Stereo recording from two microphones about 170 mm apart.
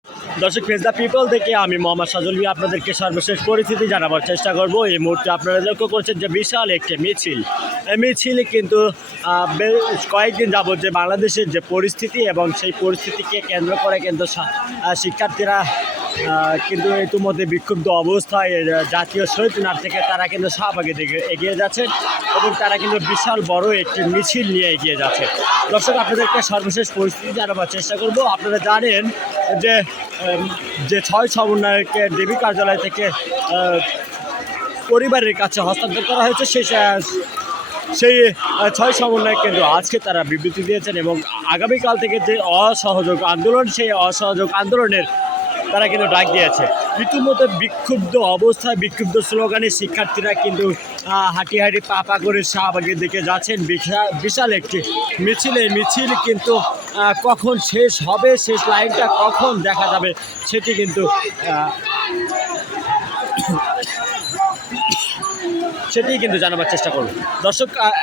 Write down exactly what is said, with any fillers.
দর্শক face the people থেকে আমি মোহাম্মদ সাজুল মিয়া আপনাদেরকে সর্বশেষ পরিস্থিতি জানাবার চেষ্টা করব। এই মুহূর্তে আপনারা লক্ষ্য করছেন যে বিশাল একটি মিছিল, এই মিছিলে কিন্তু বেশ কয়েকদিন যাবত যে বাংলাদেশের যে পরিস্থিতি এবং সেই পরিস্থিতিকে কেন্দ্র করে কিন্তু শিক্ষার্থীরা কিন্তু ইতিমধ্যে বিক্ষুব্ধ অবস্থায় জাতীয় শহীদ মিনার থেকে তারা কিন্তু শাহবাগের দিকে এগিয়ে যাচ্ছে এবং তারা কিন্তু বিশাল বড় একটি মিছিল নিয়ে এগিয়ে যাচ্ছে। দর্শক আপনাদেরকে সর্বশেষ পরিস্থিতি জানাবার চেষ্টা করব। আপনারা জানেন যে যে ছয় সমন্বয়কের ডিবি কার্যালয় থেকে পরিবারের কাছে হস্তান্তর করা হয়েছে, সেই সেই ছয় সমন্বয়ক কিন্তু আজকে তারা বিবৃতি দিয়েছেন এবং আগামীকাল থেকে যে অসহযোগ আন্দোলন, সেই অসহযোগ আন্দোলনের তারা কিন্তু ডাক দিয়েছে। ইতিমধ্যে বিক্ষুব্ধ অবস্থায় বিক্ষুব্ধ স্লোগানে শিক্ষার্থীরা কিন্তু হাঁটি হাঁটি পা পা করে শাহবাগের দিকে যাচ্ছেন। বিশাল বিশাল একটি মিছিলে মিছিল কিন্তু কখন শেষ হবে, শেষ লাইনটা কখন দেখা যাবে সেটি কিন্তু সেটি কিন্তু জানাবার চেষ্টা করব। দর্শক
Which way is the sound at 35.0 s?
10° right (ahead or behind).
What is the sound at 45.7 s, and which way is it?
A man's voice, 10° right (ahead or behind).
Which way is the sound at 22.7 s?
15° right (ahead or behind).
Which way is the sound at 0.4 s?
5° right (ahead or behind).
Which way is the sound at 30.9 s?
20° right (ahead or behind).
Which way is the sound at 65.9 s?
20° right (ahead or behind).